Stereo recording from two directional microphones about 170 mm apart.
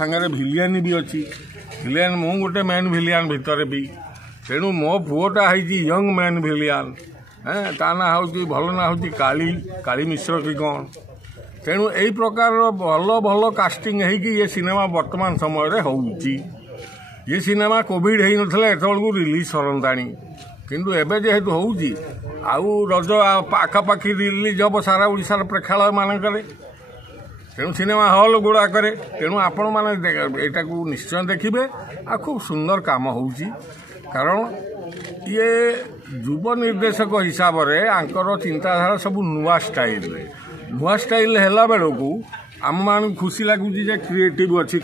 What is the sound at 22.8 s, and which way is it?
A man's voice, 10° left (ahead or behind).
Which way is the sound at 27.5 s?
15° left (ahead or behind).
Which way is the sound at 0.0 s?
15° left (ahead or behind).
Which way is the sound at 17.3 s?
15° left (ahead or behind).